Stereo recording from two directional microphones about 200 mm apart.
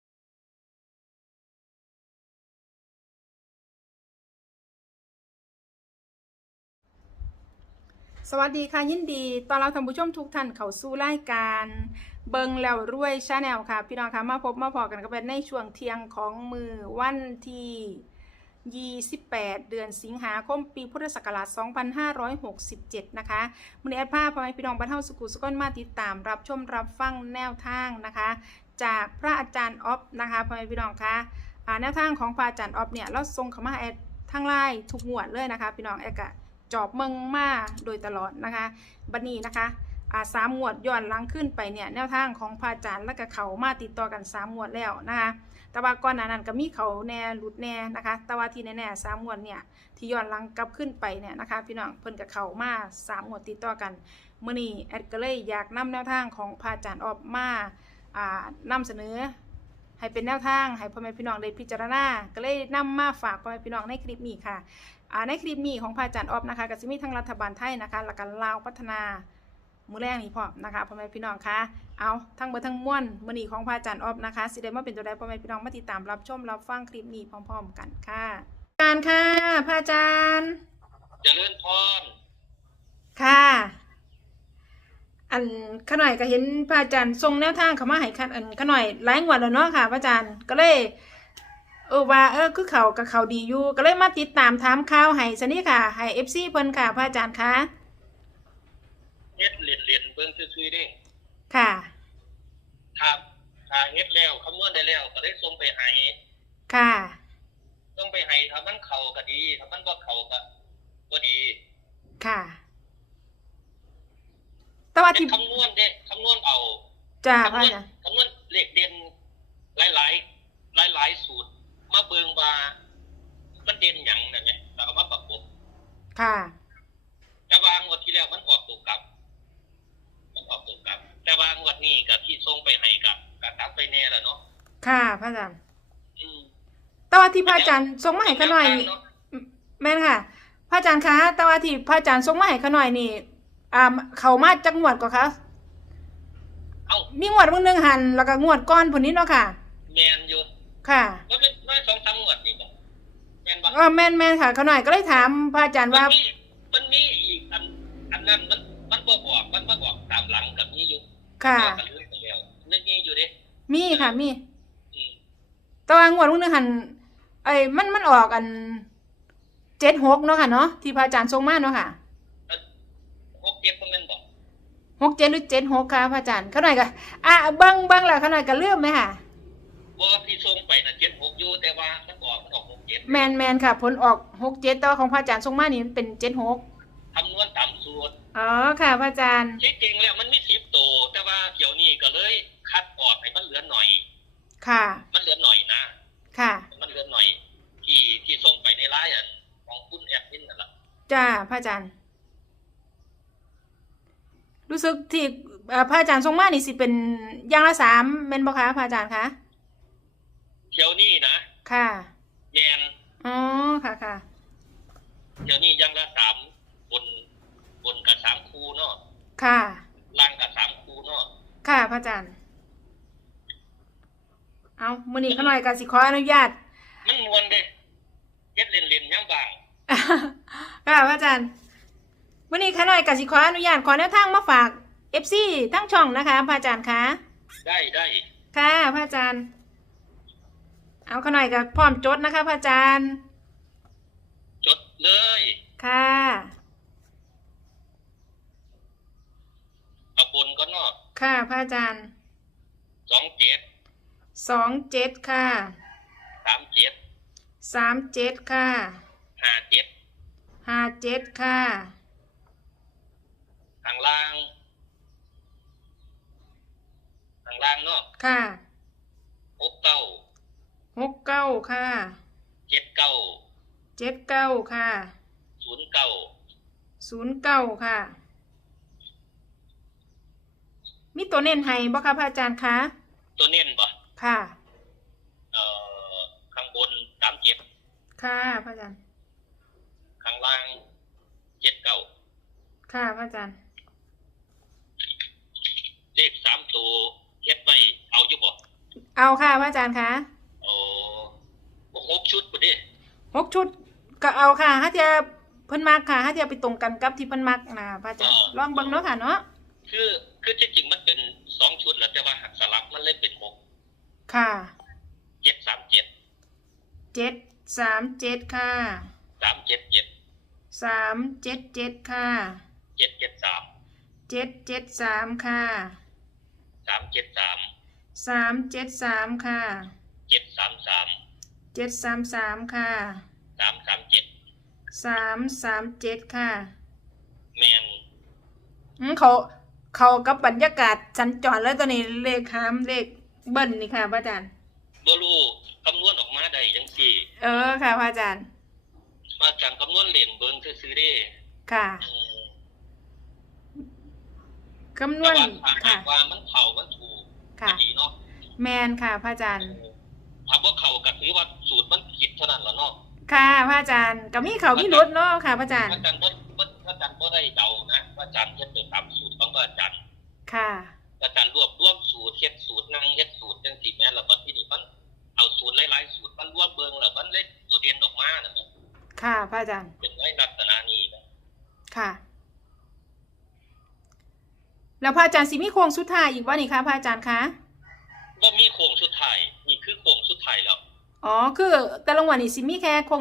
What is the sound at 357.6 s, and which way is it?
A woman's voice, 5° right (ahead or behind).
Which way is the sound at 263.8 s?
55° left (ahead or behind).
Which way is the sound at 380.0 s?
55° left (ahead or behind).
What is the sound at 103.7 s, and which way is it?
A man's voice, 55° left (ahead or behind).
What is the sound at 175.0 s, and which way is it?
A woman's voice, 5° left (ahead or behind).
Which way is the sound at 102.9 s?
55° left (ahead or behind).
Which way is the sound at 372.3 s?
55° left (ahead or behind).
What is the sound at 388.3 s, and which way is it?
Telephone, 55° left (ahead or behind).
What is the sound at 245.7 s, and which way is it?
A woman's voice, 10° left (ahead or behind).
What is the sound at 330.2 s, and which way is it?
Speech, 55° left (ahead or behind).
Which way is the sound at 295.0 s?
60° left (ahead or behind).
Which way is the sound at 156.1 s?
55° left (ahead or behind).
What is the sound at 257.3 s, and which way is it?
A woman's voice, 5° left (ahead or behind).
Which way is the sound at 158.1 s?
55° left (ahead or behind).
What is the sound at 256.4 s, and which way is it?
A man's voice, 55° left (ahead or behind).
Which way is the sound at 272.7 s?
55° left (ahead or behind).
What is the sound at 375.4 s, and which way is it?
Telephone, 55° left (ahead or behind).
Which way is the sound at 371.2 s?
55° left (ahead or behind).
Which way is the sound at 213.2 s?
Centre (ahead or behind).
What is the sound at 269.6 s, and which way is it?
A man's voice, 55° left (ahead or behind).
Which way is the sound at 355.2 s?
55° left (ahead or behind).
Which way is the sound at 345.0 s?
55° left (ahead or behind).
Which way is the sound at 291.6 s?
55° left (ahead or behind).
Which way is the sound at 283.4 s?
55° left (ahead or behind).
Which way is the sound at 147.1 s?
Centre (ahead or behind).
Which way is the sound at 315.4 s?
55° left (ahead or behind).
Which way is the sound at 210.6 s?
55° left (ahead or behind).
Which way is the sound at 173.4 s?
55° left (ahead or behind).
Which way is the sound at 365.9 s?
55° left (ahead or behind).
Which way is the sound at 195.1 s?
55° left (ahead or behind).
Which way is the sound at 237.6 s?
55° left (ahead or behind).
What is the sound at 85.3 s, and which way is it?
A woman's voice, 5° left (ahead or behind).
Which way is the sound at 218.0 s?
55° left (ahead or behind).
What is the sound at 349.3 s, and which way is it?
A man's voice, 55° left (ahead or behind).